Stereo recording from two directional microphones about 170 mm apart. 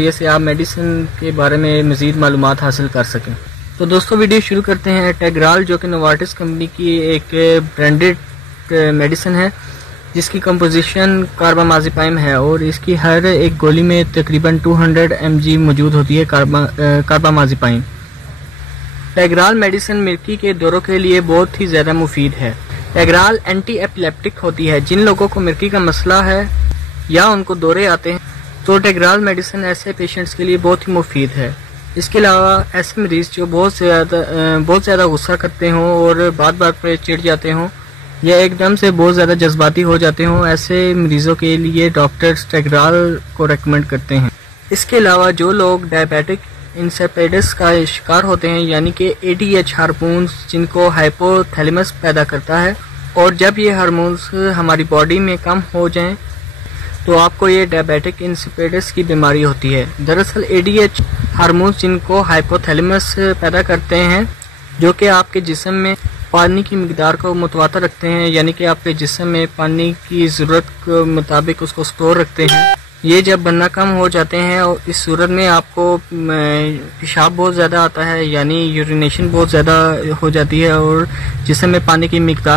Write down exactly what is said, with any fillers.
जैसे आप मेडिसिन के बारे में मज़ीद मालूमात हासिल कर सकें। तो दोस्तों वीडियो शुरू करते हैं। टेग्राल जो कि नोवार्टिस कंपनी की एक ब्रांडेड मेडिसिन है जिसकी कंपोजिशन कार्बामाज़ेपाम है और इसकी हर एक गोली में तकरीबन दो सौ एम जी मौजूद होती है कार्बा कार्बामाज़ेपाम। टेग्राल मेडिसिन मिर्गी के दौरों के लिए बहुत ही ज़्यादा मुफीद है। टेग्राल एंटी एपिलेप्टिक होती है। जिन लोगों को मिर्गी का मसला है या उनको दौरे आते हैं तो टेग्राल मेडिसिन ऐसे पेशेंट्स के लिए बहुत ही मुफीद है। इसके अलावा ऐसे मरीज जो बहुत ज़्यादा बहुत ज़्यादा गुस्सा करते हों और बात बात पर चिढ़ जाते हों या एकदम से बहुत ज़्यादा जज्बाती हो जाते हों, ऐसे मरीज़ों के लिए डॉक्टर्स टेग्राल को रेकमेंड करते हैं। इसके अलावा जो लोग डायबिटिक इंसेपिडिस का शिकार होते हैं यानी कि ए डी एच हार्मोन्स जिनको हाइपोथैलेमस पैदा करता है, और जब ये हार्मोन्स हमारी बॉडी में कम हो जाएं तो आपको ये डायबिटिक इंसिपिडिस की बीमारी होती है। दरअसल ए डी एच हार्मोन्स जिनको हाइपोथैलेमस पैदा करते हैं जो कि आपके जिस्म में पानी की मिकदार को मुतवातर रखते हैं, यानी कि आपके जिस्म में पानी की ज़रूरत के मुताबिक उसको स्टोर रखते हैं। ये जब बनना कम हो जाते हैं और इस सूरत में आपको पेशाब बहुत ज़्यादा आता है, यानी यूरिनेशन बहुत ज़्यादा हो जाती है और जिस्म में पानी की मिकदार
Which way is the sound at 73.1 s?
5° right (ahead or behind).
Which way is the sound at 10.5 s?
Centre (ahead or behind).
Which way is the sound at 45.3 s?
5° right (ahead or behind).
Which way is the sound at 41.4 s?
5° right (ahead or behind).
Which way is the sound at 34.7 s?
30° right (ahead or behind).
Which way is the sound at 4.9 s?
Centre (ahead or behind).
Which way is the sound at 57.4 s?
5° right (ahead or behind).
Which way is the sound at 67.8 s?
Centre (ahead or behind).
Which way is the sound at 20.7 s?
5° right (ahead or behind).